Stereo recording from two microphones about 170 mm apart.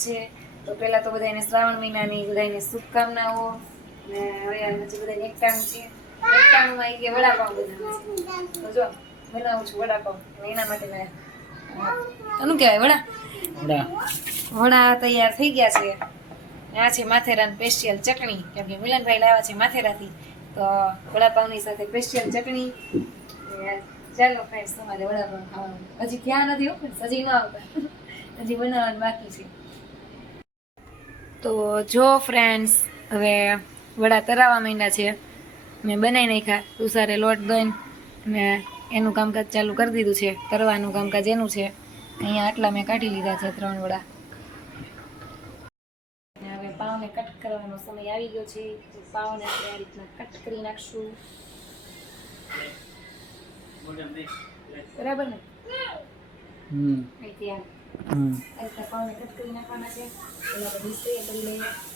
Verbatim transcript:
છે. તો પહેલાં તો બધાને શ્રાવણ મહિનાની બધાને શુભકામનાઓ. ને હવે પછી બધાને એકટાણું છે. એકટાણુંમાં એ કે વડાપાઉં બનાવું છે. તો જો બનાવું છું વડાપાઉં. એના માટે મેં શું કહેવાય વડા વડા વડા તૈયાર થઈ ગયા છે. આ છે માથેરાની સ્પેશિયલ ચટણી, કેમ કે મિલનભાઈ લાવ્યા છે માથેરાથી. તો વડાપાઉંની સાથે સ્પેશિયલ ચટણી. ચાલો ફ્રેન્ડ્સ, તમારે વડાપાઉં ખાવાનું હજી ત્યાં નથી હો, હજી ન આવતા, હજી બનાવવાનું બાકી છે. તો જો ફ્રેન્ડ્સ, હવે વડા તરાવા માંડ્યા છે. મેં બનાવી નાખ્યા. તુષારે લોટ દઈને ને એનું કામકાજ ચાલુ કરી દીધું છે. તરવાનું કામકાજ એનું છે. અહીંયા આટલા મેં કાઢી લીધા છે, ત્રણ વડા. હવે પાવને કટ કરવાનો સમય આવી ગયો છે. પાવને આપણે આ રીતના કટ કરી નાખશું. બરાબર ને? હમ. પાવને કટ કરી નાખવાના છે. એના પછી સ્પ્રે કરી લઈએ.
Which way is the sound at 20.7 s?
40° right (ahead or behind).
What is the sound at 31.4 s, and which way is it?
A woman's voice, 5° left (ahead or behind).